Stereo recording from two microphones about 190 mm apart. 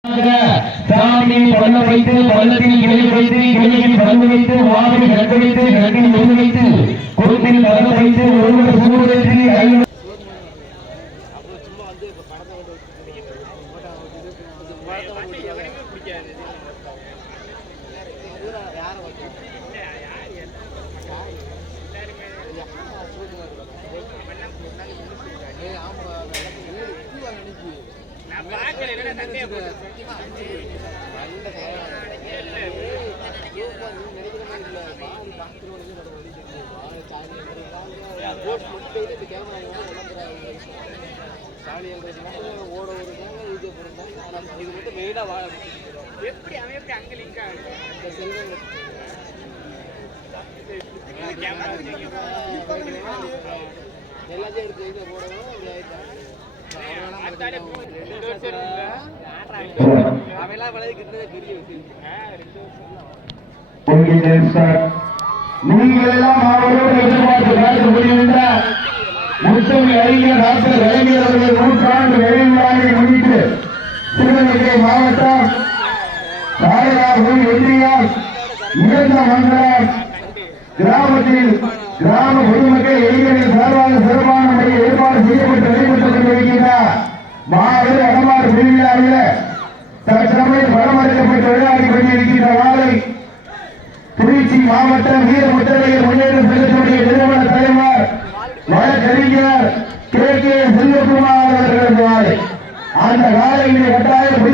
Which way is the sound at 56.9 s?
50° left (ahead or behind).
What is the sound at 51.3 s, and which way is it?
A man's voice, 60° left (ahead or behind).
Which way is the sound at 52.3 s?
35° left (ahead or behind).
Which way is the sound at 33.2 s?
55° left (ahead or behind).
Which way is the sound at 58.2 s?
35° left (ahead or behind).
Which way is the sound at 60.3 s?
35° left (ahead or behind).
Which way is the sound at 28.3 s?
45° left (ahead or behind).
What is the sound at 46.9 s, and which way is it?
Speech, 50° left (ahead or behind).